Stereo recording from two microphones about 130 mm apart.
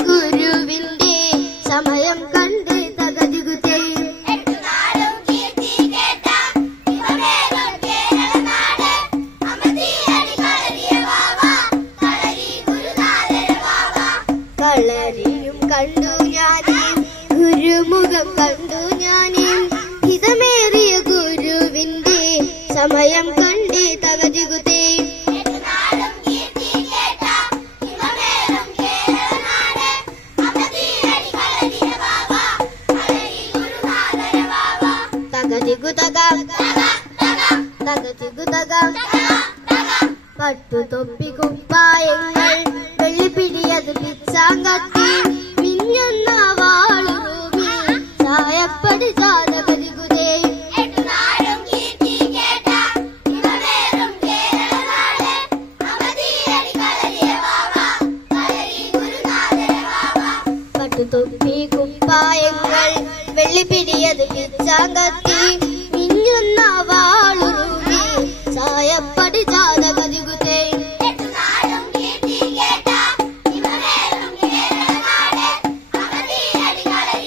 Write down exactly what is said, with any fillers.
ഗുരുവിന്റെ സമയം കണ്ട് തകതികുതേ കളരിയും കണ്ടു ഞാനേ ഗുരുമുഖം കണ്ടു ഞാനേ ഹിതമേറിയ ഗുരുവിന്റെ സമയം കണ്ടേ തകതികുതേ പട്ടുതൊപ്പി കുപ്പായങ്ങൾ വെള്ളിപ്പിടിയത് പിച്ചാങ്കത്തി മിന്നുന്ന വാളുറൂപി ചായപ്പടി ജാതകതികുതേ പട്ടുതൊപ്പി കുപ്പായങ്ങൾ വെള്ളിപ്പിടിയത് പിച്ചാങ്കത്തി മിന്നുന്ന വാളുറൂപി ചായപ്പടി ജാതകതികുതേ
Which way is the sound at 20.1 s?
75° left (ahead or behind).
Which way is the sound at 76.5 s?
15° left (ahead or behind).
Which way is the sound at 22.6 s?
65° left (ahead or behind).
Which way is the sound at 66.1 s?
40° left (ahead or behind).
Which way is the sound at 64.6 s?
60° left (ahead or behind).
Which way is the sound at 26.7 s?
20° left (ahead or behind).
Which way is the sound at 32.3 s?
20° left (ahead or behind).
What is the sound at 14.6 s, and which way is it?
Music, 55° left (ahead or behind).